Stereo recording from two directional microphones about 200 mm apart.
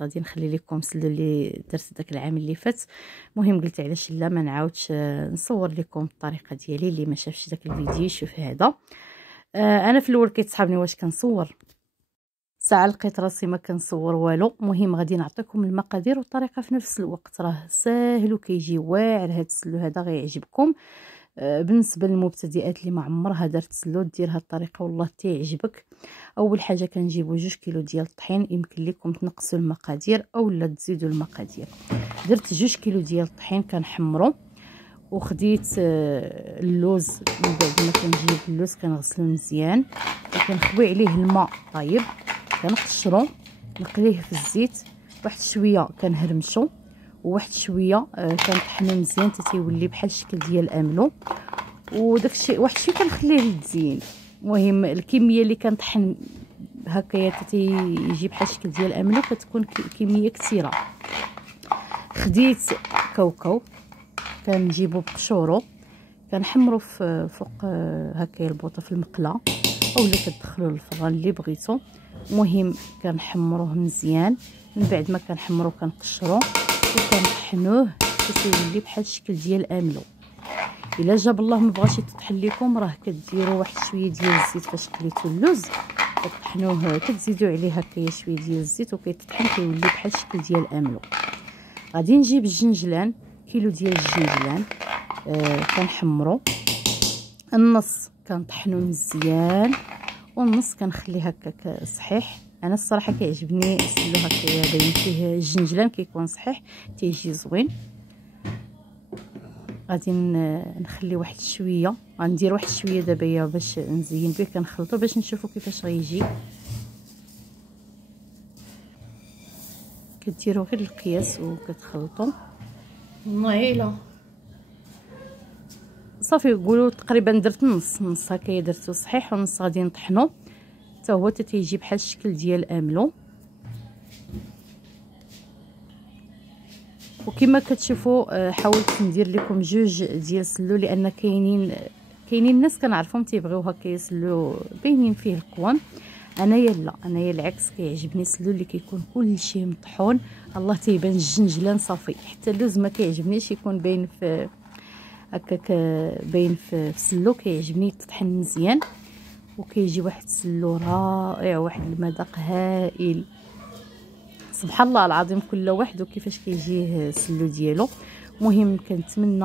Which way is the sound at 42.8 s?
10° right (ahead or behind).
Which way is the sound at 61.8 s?
10° right (ahead or behind).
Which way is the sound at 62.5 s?
10° left (ahead or behind).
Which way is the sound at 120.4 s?
5° right (ahead or behind).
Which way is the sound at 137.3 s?
5° right (ahead or behind).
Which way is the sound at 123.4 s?
35° right (ahead or behind).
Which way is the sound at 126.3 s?
10° right (ahead or behind).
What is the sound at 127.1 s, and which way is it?
A woman's voice, 10° right (ahead or behind).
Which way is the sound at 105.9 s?
10° right (ahead or behind).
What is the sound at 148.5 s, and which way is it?
Speech, 5° right (ahead or behind).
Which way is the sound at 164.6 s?
10° right (ahead or behind).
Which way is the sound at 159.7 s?
5° right (ahead or behind).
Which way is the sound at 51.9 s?
10° right (ahead or behind).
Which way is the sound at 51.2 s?
20° right (ahead or behind).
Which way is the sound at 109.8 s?
10° right (ahead or behind).